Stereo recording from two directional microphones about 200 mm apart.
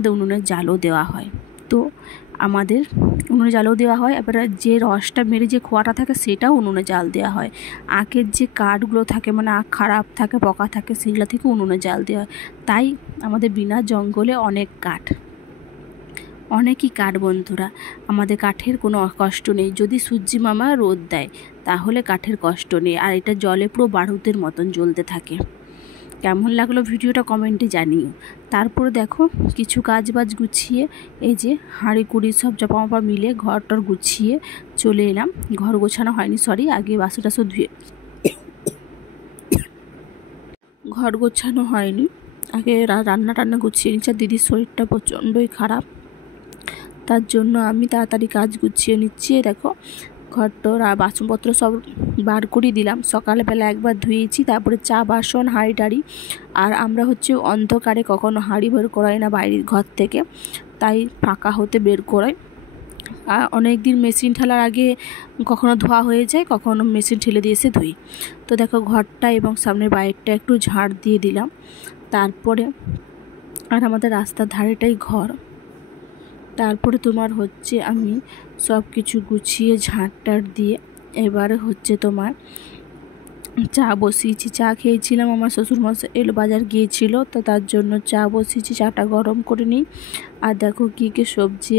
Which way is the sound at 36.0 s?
65° left (ahead or behind).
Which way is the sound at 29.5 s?
55° left (ahead or behind).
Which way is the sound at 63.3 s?
50° left (ahead or behind).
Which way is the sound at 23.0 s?
55° left (ahead or behind).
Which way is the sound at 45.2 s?
55° left (ahead or behind).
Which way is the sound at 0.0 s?
55° left (ahead or behind).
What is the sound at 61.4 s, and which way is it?
Speech, 55° left (ahead or behind).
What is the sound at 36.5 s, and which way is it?
Speech, 50° left (ahead or behind).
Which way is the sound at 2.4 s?
50° left (ahead or behind).